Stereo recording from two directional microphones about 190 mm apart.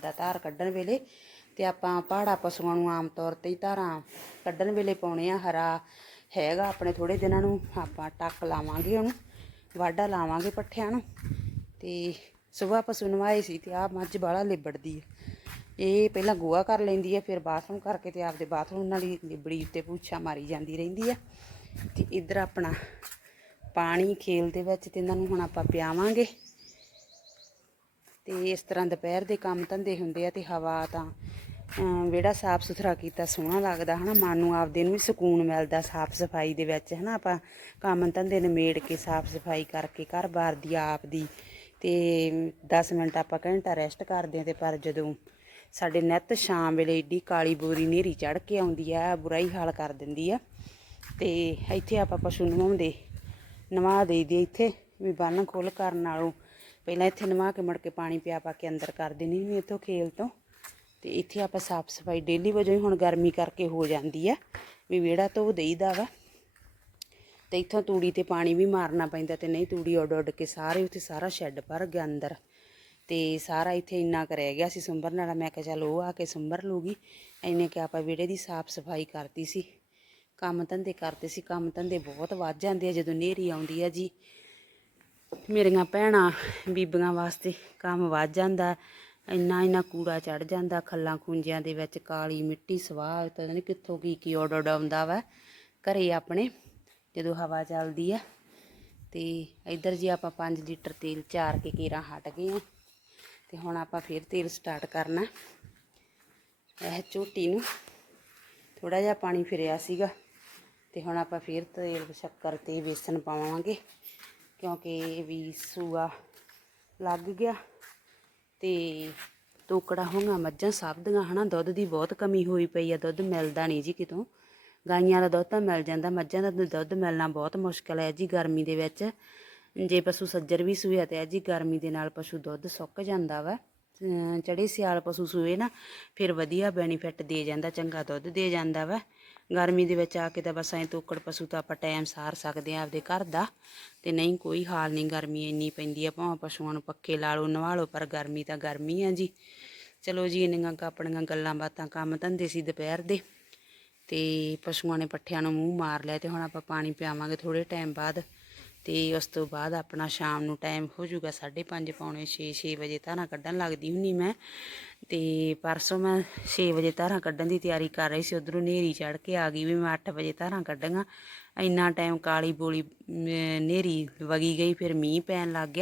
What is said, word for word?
ਕੀਤਾ ਧਾਰ ਕੱਢਣ ਵੇਲੇ। ਤੇ ਆਪਾਂ ਪਹਾੜਾ ਪਸ਼ੂਆਂ ਨੂੰ ਆਮ ਤੌਰ ਤੇ ਧਾਰਾਂ ਕੱਢਣ ਵੇਲੇ ਪਾਉਣੇ ਆ। ਹਰਾ ਹੈਗਾ ਆਪਣੇ ਥੋੜੇ ਦਿਨਾਂ ਨੂੰ ਆਪਾਂ ਟੱਕ ਲਾਵਾਂਗੇ, ਉਹਨੂੰ ਵਾਢਾ ਲਾਵਾਂਗੇ ਪੱਠਿਆਂ ਨੂੰ। ਤੇ ਸੁਬਾਹ ਪਸ਼ੂ ਨਵਾਏ ਸੀ ਤੇ ਆਹ ਮੱਝ ਬਾਹਲਾ ਲਿਬੜਦੀ ਹੈ। ਇਹ ਪਹਿਲਾਂ ਗੋਹਾ ਕਰ ਲੈਂਦੀ ਹੈ, ਫਿਰ ਬਾਥਰੂਮ ਕਰਕੇ ਤੇ ਆਪਦੇ ਬਾਥਰੂਮ ਨਾਲ ਹੀ ਲਿਬੜੀ ਉੱਤੇ ਪੂਛਾ ਮਾਰੀ ਜਾਂਦੀ ਰਹਿੰਦੀ ਆ। ਤੇ ਇੱਧਰ ਆਪਣਾ ਪਾਣੀ ਖੇਲ ਦੇ ਵਿੱਚ ਤੇ ਇਹਨਾਂ ਨੂੰ ਹੁਣ ਆਪਾਂ ਪਿਆਵਾਂਗੇ। ਤੇ ਇਸ ਤਰ੍ਹਾਂ ਦੁਪਹਿਰ ਦੇ ਕੰਮ ਧੰਦੇ ਹੁੰਦੇ ਆ ਤੇ ਹਵਾ ਤਾਂ ਵਿਹੜਾ ਸਾਫ਼ ਸੁਥਰਾ ਕੀਤਾ ਸੋਹਣਾ ਲੱਗਦਾ ਹੈ ਨਾ, ਮਨ ਨੂੰ ਆਪਦੇ ਨੂੰ ਵੀ ਸਕੂਨ ਮਿਲਦਾ ਸਾਫ਼ ਸਫਾਈ ਦੇ ਵਿੱਚ ਹੈ ਨਾ। ਆਪਾਂ ਕੰਮ ਧੰਦੇ ਨਿਮੇੜ ਕੇ ਸਾਫ਼ ਸਫਾਈ ਕਰਕੇ ਘਰ ਬਾਰ ਦੀ ਆਪ ਦੀ ਤੇ ਦਸ ਮਿੰਟ ਆਪਾਂ ਘੰਟਾ ਰੈਸਟ ਕਰਦੇ ਹਾਂ। ਤੇ ਪਰ ਜਦੋਂ ਸਾਡੇ ਨਿੱਤ ਸ਼ਾਮ ਵੇਲੇ ਏਡੀ ਕਾਲੀ ਬੋਰੀ ਨੇਰੀ ਚੜ੍ਹ ਕੇ ਆਉਂਦੀ ਆ, ਬੁਰਾ ਹੀ ਹਾਲ ਕਰ ਦਿੰਦੀ ਆ। ਤੇ ਇੱਥੇ ਆਪਾਂ ਪਸ਼ੂ ਨਵਾਉਂਦੇ ਨਵਾ ਦੇਈ ਦੀ ਇੱਥੇ ਵੀ ਬੰਨ ਖੁੱਲ੍ਹ ਕਰਨ ਨਾਲੋਂ ਪਹਿਲਾਂ ਇੱਥੇ ਨਵਾ ਕੇ ਮੁੜ ਕੇ ਪਾਣੀ ਪਿਆ ਪਾ ਕੇ ਅੰਦਰ ਕਰ ਦੇਣੀ ਵੀ ਇੱਥੋਂ ਖੇਲ ਤੋਂ। ਤੇ ਇੱਥੇ ਆਪਾਂ ਸਾਫ਼ ਸਫਾਈ ਡੇਲੀ ਵਜੋਂ ਹੀ ਹੁਣ ਗਰਮੀ ਕਰਕੇ ਹੋ ਜਾਂਦੀ ਆ ਵੀ ਵਿਹੜਾ ਧੋ ਦੇਈਦਾ ਵਾ। ਤੇ ਇੱਥੋਂ ਤੂੜੀ ਤੇ ਪਾਣੀ ਵੀ ਮਾਰਨਾ ਪੈਂਦਾ, ਤੇ ਨਹੀਂ ਤੂੜੀ ਉੱਡ ਉੱਡ ਕੇ ਸਾਰੇ ਉੱਥੇ ਸਾਰਾ ਸ਼ੈੱਡ ਭਰ ਗਿਆ ਅੰਦਰ। ਤੇ ਸਾਰਾ ਇੱਥੇ ਇੰਨਾ ਕੁ ਰਹਿ ਗਿਆ ਸੀ ਸੁੰਬਰਨ ਵਾਲਾ। ਮੈਂ ਕਿਹਾ ਚੱਲ ਉਹ ਆ ਕੇ ਸੁੰਬਰ ਲੂਗੀ। ਇੰਨੇ ਕਿ ਆਪਾਂ ਵਿਹੜੇ ਦੀ ਸਾਫ਼ ਸਫਾਈ ਕਰਤੀ ਸੀ, ਕੰਮ ਧੰਦੇ ਕਰਦੇ ਸੀ। ਕੰਮ ਧੰਦੇ ਬਹੁਤ ਵੱਧ ਜਾਂਦੇ ਆ ਜਦੋਂ ਹਨੇਰੀ ਆਉਂਦੀ ਆ ਜੀ। ਮੇਰੀਆਂ ਭੈਣਾਂ ਬੀਬੀਆਂ ਵਾਸਤੇ ਕੰਮ ਵੱਧ ਜਾਂਦਾ। ਇੰਨਾ ਇੰਨਾ ਕੂੜਾ ਚੜ੍ਹ ਜਾਂਦਾ ਖੱਲਾਂ ਖੂੰਜਿਆਂ ਦੇ ਵਿੱਚ, ਕਾਲੀ ਮਿੱਟੀ ਸਵਾਹ ਪਤਾ ਨਹੀਂ ਕਿੱਥੋਂ ਕੀ ਕੀ ਉੱਡ ਉੱਡ ਆਉਂਦਾ ਵਾ ਘਰੇ ਆਪਣੇ ਜਦੋਂ ਹਵਾ ਚੱਲਦੀ ਆ। ਤੇ ਇੱਧਰ ਜੀ ਆਪਾਂ ਪੰਜ ਲੀਟਰ ਤੇਲ ਚਾਰ ਕੇ ਕੇਰਾਂ ਹਟ ਗਏ ਆ। ਤੇ ਹੁਣ ਆਪਾਂ ਫਿਰ ਤੇਲ ਸਟਾਰਟ ਕਰਨਾ। ਇਹ ਝੋਟੀ ਨੂੰ ਥੋੜ੍ਹਾ ਜਿਹਾ ਪਾਣੀ ਫਿਰਿਆ ਸੀਗਾ ਤੇ ਹੁਣ ਆਪਾਂ ਫਿਰ ਤੇਲ ਸ਼ੱਕਰ ਤੇ ਬੇਸਣ ਪਾਵਾਂਗੇ ਕਿਉਂਕਿ ਇਹ ਵੀ ਸੂਆ ਲੱਗ ਗਿਆ। ਤੇ ਤੋਕੜਾ ਹੋਈਆਂ ਮੱਝਾਂ ਸਭ ਦੀਆਂ ਹੈ ਨਾ, ਦੁੱਧ ਦੀ ਬਹੁਤ ਕਮੀ ਹੋਈ ਪਈ ਆ। ਦੁੱਧ ਮਿਲਦਾ ਨਹੀਂ ਜੀ ਕਿਤੋਂ। ਗਾਈਆਂ ਦਾ ਦੁੱਧ ਤਾਂ ਮਿਲ ਜਾਂਦਾ, ਮੱਝਾਂ ਦਾ ਦੁੱਧ ਮਿਲਣਾ ਬਹੁਤ ਮੁਸ਼ਕਿਲ ਹੈ ਜੀ ਗਰਮੀ ਦੇ ਵਿੱਚ। ਜੇ ਪਸ਼ੂ ਸੱਜਰ ਵੀ ਸੂਏ ਤੇ ਜੀ ਗਰਮੀ ਦੇ ਨਾਲ ਪਸ਼ੂ ਦੁੱਧ ਸੁੱਕ ਜਾਂਦਾ ਵਾ। ਚੜੇ ਸਿਆਲ ਪਸ਼ੂ ਸੂਏ ਨਾ ਫਿਰ ਵਧੀਆ ਬੈਨੀਫਿਟ ਦੇ ਜਾਂਦਾ, ਚੰਗਾ ਦੁੱਧ ਦੇ ਜਾਂਦਾ ਵਾ। ਗਰਮੀ ਦੇ ਵਿੱਚ ਆ ਕੇ ਤਾਂ ਬਸ ਐਂ ਤੋਕੜ ਪਸ਼ੂ ਤਾਂ ਆਪਾਂ ਟਾਈਮ ਸਾਰ ਸਕਦੇ ਹਾਂ ਆਪਦੇ ਘਰ ਦਾ। ਤੇ ਨਹੀਂ ਕੋਈ ਹਾਲ ਨਹੀਂ, ਗਰਮੀ ਇੰਨੀ ਪੈਂਦੀ ਆ ਭਾਵੇਂ ਪਸ਼ੂਆਂ ਨੂੰ ਪੱਖੇ ਲਾ ਲਓ ਨਵਾ ਲਓ, ਪਰ ਗਰਮੀ ਤਾਂ ਗਰਮੀ ਆ ਜੀ। ਚਲੋ ਜੀ ਇੰਨੀਆਂ ਕੁ ਆਪਣੀਆਂ ਗੱਲਾਂ ਬਾਤਾਂ ਕੰਮ ਧੰਦੇ ਸੀ ਦੁਪਹਿਰ ਦੇ। ਤੇ ਪਸ਼ੂਆਂ ਨੇ ਪੱਠਿਆਂ ਨੂੰ ਮੂੰਹ ਮਾਰ ਲਿਆ ਤੇ ਹੁਣ ਆਪਾਂ ਪਾਣੀ ਪਿਆਵਾਂਗੇ ਥੋੜ੍ਹੇ ਟਾਈਮ ਬਾਅਦ। ਤੇ ਉਸ ਤੋਂ ਬਾਅਦ ਆਪਣਾ ਸ਼ਾਮ ਨੂੰ ਟਾਈਮ ਹੋ ਜਾਊਗਾ ਸਾਢੇ ਪੰਜ ਪੌਣੇ ਛੇ ਛੇ ਵਜੇ ਧਾਰਾਂ ਕੱਢਣ ਲੱਗਦੀ ਹੁੰਦੀ ਮੈਂ। ਤੇ ਪਰਸੋਂ ਮੈਂ ਛੇ ਵਜੇ ਧਾਰਾਂ ਕੱਢਣ ਦੀ ਤਿਆਰੀ ਕਰ ਰਹੀ ਸੀ, ਉੱਧਰੋਂ ਹਨੇਰੀ ਚੜ੍ਹ ਕੇ ਆ ਗਈ ਵੀ ਮੈਂ ਅੱਠ ਵਜੇ ਧਾਰਾਂ ਕੱਢਾਂਗਾ। ਇੰਨਾ ਟਾਈਮ ਕਾਲੀ ਬੋਲੀ ਹਨੇਰੀ ਵਗੀ ਗਈ, ਫਿਰ ਮੀਂਹ ਪੈਣ ਲੱਗ ਗਿਆ।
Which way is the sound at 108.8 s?
Centre (ahead or behind).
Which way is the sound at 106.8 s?
Centre (ahead or behind).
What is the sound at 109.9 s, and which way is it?
Speech, 10° left (ahead or behind).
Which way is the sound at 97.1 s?
10° left (ahead or behind).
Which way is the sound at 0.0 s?
5° left (ahead or behind).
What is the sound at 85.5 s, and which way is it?
A woman's voice, centre (ahead or behind).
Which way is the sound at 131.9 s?
10° right (ahead or behind).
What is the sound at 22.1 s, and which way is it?
A woman's voice, 5° right (ahead or behind).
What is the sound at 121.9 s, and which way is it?
Speech, 5° left (ahead or behind).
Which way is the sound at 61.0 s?
10° right (ahead or behind).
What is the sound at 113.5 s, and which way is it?
Speech, centre (ahead or behind).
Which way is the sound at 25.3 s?
5° left (ahead or behind).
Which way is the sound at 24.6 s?
15° right (ahead or behind).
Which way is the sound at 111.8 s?
15° left (ahead or behind).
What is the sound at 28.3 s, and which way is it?
A woman's voice, 5° left (ahead or behind).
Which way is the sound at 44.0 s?
25° left (ahead or behind).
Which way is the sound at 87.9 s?
Centre (ahead or behind).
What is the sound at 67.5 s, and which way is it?
A woman's voice, 5° right (ahead or behind).